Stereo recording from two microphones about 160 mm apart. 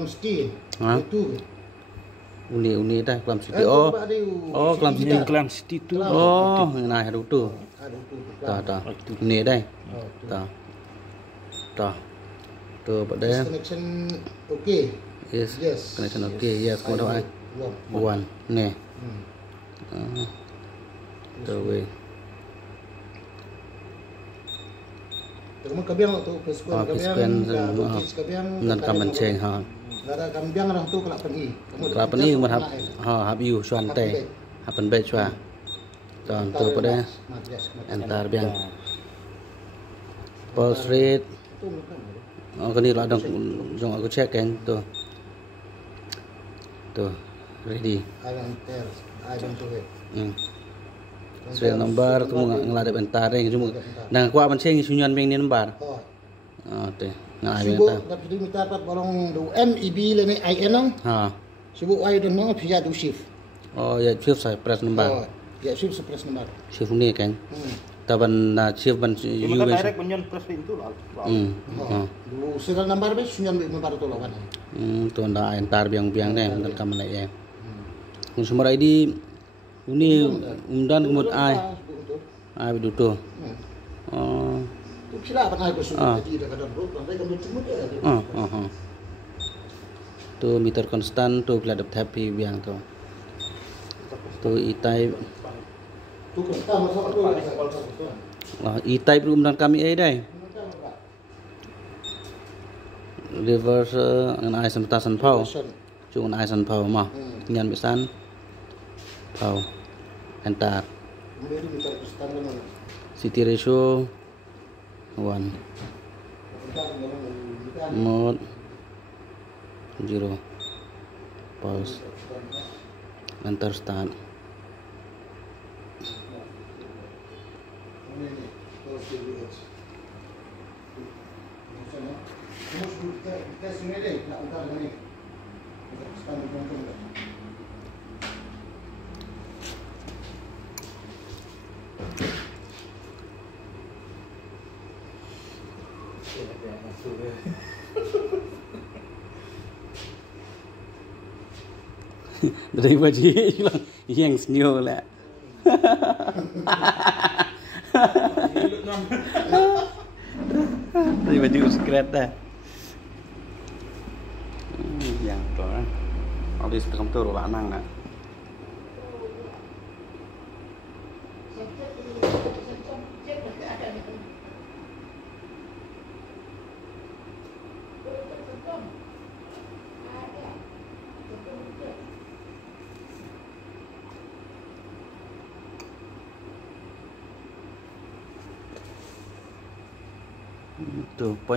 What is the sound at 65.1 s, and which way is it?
A man's voice, 40° right (ahead or behind).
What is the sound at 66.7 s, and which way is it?
A man's voice, 25° right (ahead or behind).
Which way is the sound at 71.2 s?
30° right (ahead or behind).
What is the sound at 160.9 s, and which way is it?
Speech, 5° left (ahead or behind).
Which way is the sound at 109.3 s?
35° right (ahead or behind).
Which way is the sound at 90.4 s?
25° right (ahead or behind).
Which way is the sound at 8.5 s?
20° right (ahead or behind).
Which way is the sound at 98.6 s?
25° right (ahead or behind).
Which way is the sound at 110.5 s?
20° right (ahead or behind).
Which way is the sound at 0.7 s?
25° right (ahead or behind).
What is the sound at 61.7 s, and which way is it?
A woman's voice, 40° right (ahead or behind).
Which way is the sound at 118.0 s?
30° right (ahead or behind).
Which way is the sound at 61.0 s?
25° right (ahead or behind).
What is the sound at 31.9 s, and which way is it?
A man's voice, 20° right (ahead or behind).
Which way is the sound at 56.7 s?
25° right (ahead or behind).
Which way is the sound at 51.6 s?
20° right (ahead or behind).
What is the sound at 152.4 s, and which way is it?
A man's voice, 25° left (ahead or behind).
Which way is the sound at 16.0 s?
20° right (ahead or behind).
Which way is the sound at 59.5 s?
35° right (ahead or behind).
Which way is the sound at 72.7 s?
30° right (ahead or behind).